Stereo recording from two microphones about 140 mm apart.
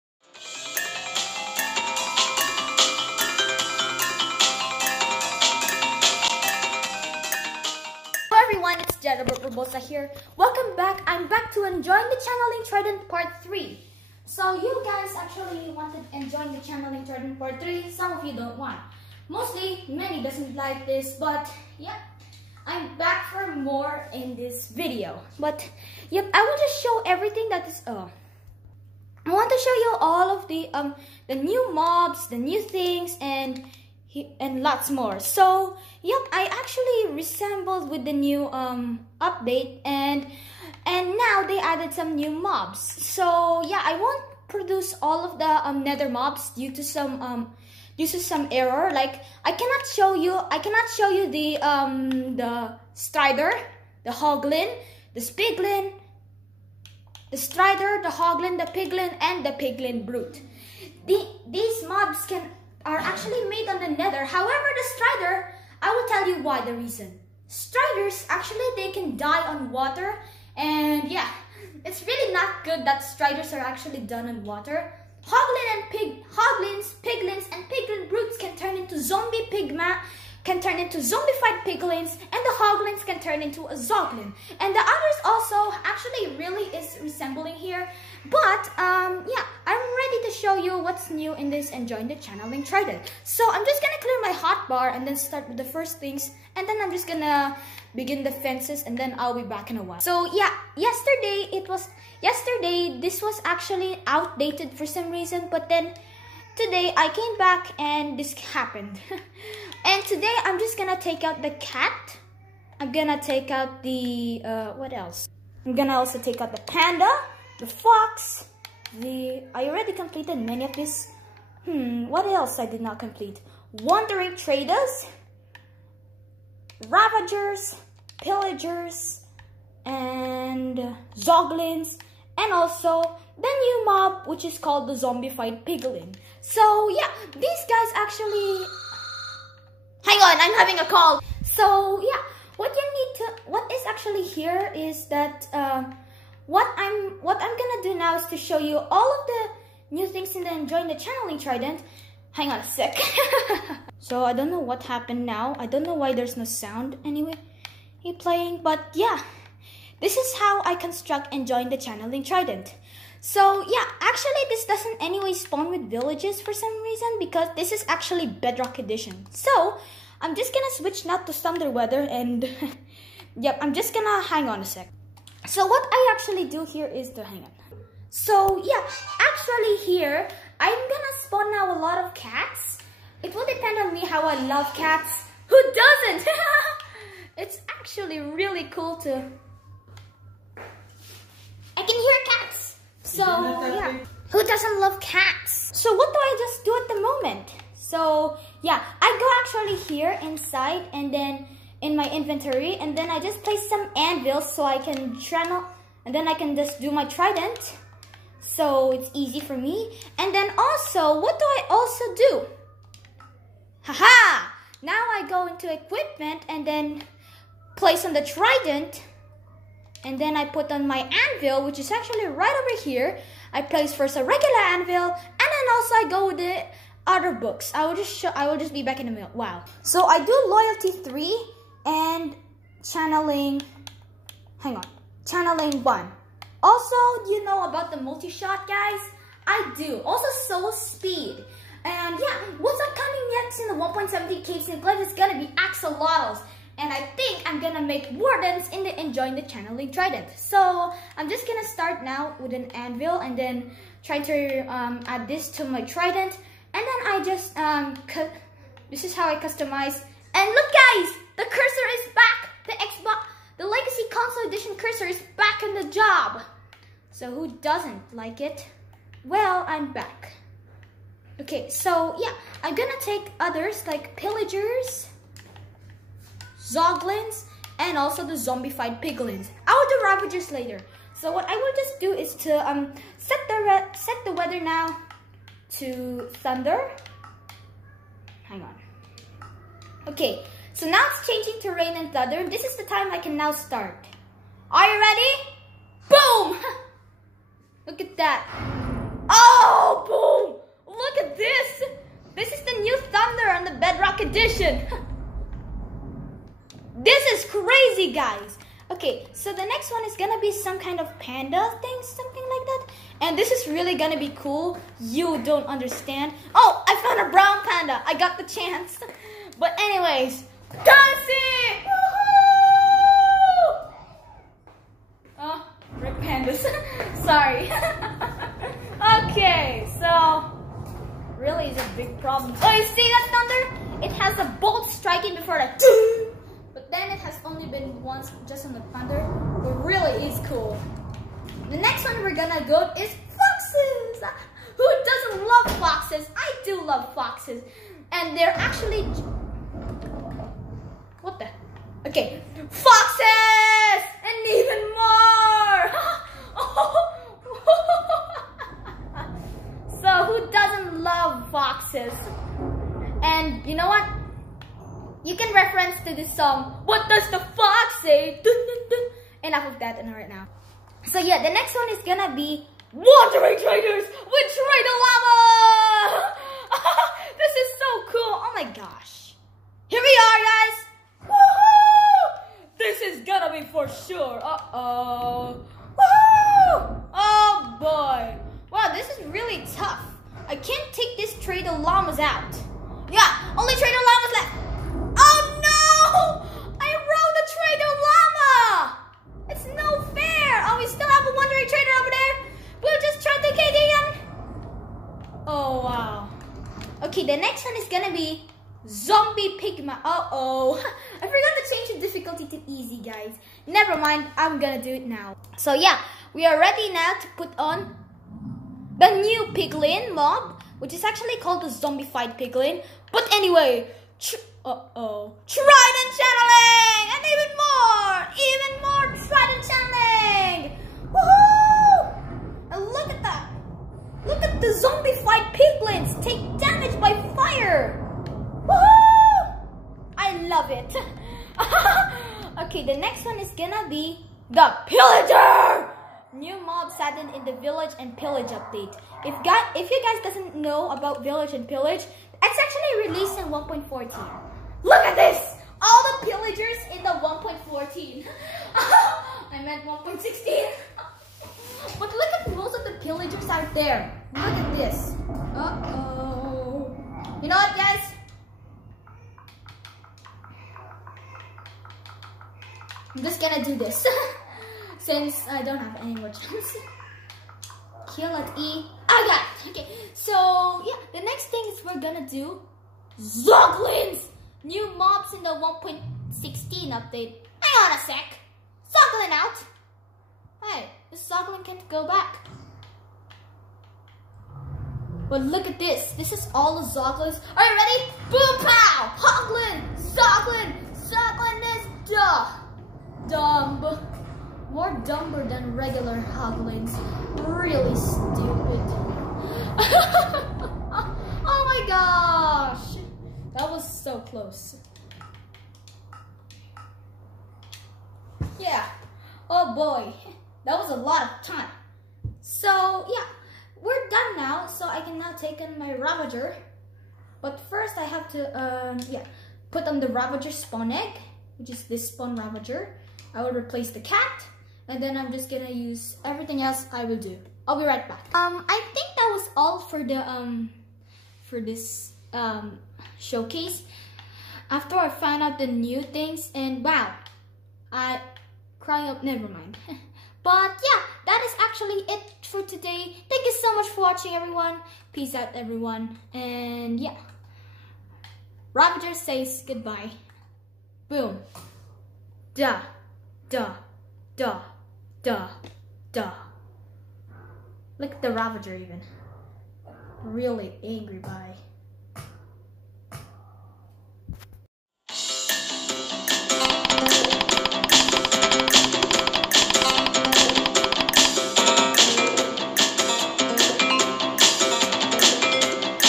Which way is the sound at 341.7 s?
25° left (ahead or behind).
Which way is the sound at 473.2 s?
30° left (ahead or behind).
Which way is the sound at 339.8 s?
25° left (ahead or behind).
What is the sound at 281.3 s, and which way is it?
A woman's voice, 10° right (ahead or behind).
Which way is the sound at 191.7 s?
35° left (ahead or behind).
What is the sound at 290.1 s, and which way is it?
A woman's voice, 10° right (ahead or behind).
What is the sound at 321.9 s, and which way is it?
Yodeling, 10° left (ahead or behind).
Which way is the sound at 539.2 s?
40° left (ahead or behind).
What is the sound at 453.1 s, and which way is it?
A woman's voice, centre (ahead or behind).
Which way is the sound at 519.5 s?
45° left (ahead or behind).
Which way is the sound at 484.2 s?
45° left (ahead or behind).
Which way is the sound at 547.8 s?
40° left (ahead or behind).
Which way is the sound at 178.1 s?
Centre (ahead or behind).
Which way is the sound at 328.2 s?
15° left (ahead or behind).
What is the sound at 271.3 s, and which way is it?
A woman's voice, 5° right (ahead or behind).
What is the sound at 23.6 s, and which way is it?
A child's voice, 30° left (ahead or behind).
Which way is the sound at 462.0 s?
30° left (ahead or behind).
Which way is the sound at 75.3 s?
Centre (ahead or behind).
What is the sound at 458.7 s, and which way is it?
Chuckle, 75° left (ahead or behind).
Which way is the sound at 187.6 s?
5° right (ahead or behind).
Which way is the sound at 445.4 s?
10° right (ahead or behind).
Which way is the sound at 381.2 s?
10° left (ahead or behind).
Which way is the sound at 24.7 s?
5° left (ahead or behind).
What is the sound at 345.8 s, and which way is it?
A woman's voice, 5° right (ahead or behind).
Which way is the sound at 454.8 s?
10° left (ahead or behind).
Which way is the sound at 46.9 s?
Centre (ahead or behind).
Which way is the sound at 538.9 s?
35° left (ahead or behind).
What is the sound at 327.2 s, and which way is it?
A woman's voice, 10° left (ahead or behind).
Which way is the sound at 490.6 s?
40° left (ahead or behind).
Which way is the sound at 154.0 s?
Centre (ahead or behind).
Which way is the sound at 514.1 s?
40° left (ahead or behind).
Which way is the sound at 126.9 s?
15° right (ahead or behind).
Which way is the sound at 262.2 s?
10° right (ahead or behind).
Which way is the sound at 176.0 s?
15° right (ahead or behind).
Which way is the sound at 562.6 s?
10° left (ahead or behind).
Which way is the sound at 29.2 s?
Centre (ahead or behind).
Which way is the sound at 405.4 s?
Centre (ahead or behind).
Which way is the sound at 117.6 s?
15° right (ahead or behind).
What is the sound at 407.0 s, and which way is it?
A woman's voice, 5° left (ahead or behind).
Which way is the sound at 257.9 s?
10° right (ahead or behind).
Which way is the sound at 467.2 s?
25° left (ahead or behind).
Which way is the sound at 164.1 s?
Centre (ahead or behind).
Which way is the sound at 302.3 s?
5° right (ahead or behind).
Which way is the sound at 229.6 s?
20° right (ahead or behind).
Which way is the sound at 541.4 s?
45° left (ahead or behind).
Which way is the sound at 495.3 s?
40° left (ahead or behind).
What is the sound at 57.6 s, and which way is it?
A woman's voice, centre (ahead or behind).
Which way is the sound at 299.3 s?
5° right (ahead or behind).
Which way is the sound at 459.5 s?
70° left (ahead or behind).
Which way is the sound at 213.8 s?
Centre (ahead or behind).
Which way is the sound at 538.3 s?
20° left (ahead or behind).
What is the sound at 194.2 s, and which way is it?
A woman's voice, 10° left (ahead or behind).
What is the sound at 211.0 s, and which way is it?
A woman's voice, 5° left (ahead or behind).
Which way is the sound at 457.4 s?
45° left (ahead or behind).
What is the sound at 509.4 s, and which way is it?
Laughter, 35° left (ahead or behind).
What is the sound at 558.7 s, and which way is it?
A child's voice, 40° left (ahead or behind).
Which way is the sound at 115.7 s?
15° right (ahead or behind).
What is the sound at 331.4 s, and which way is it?
A child's voice, 15° left (ahead or behind).